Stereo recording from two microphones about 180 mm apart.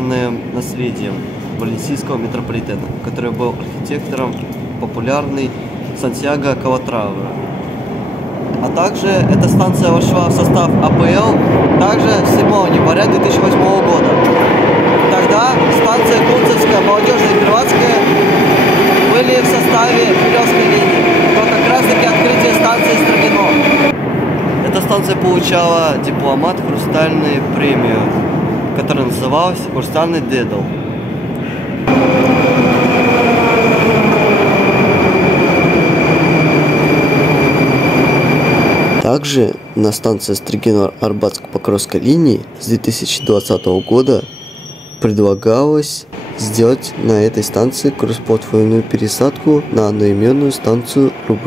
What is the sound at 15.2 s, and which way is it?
Speech, 35° right (ahead or behind).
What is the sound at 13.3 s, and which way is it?
Speech, 30° right (ahead or behind).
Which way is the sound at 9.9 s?
35° right (ahead or behind).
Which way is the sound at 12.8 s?
10° right (ahead or behind).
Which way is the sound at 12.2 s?
35° right (ahead or behind).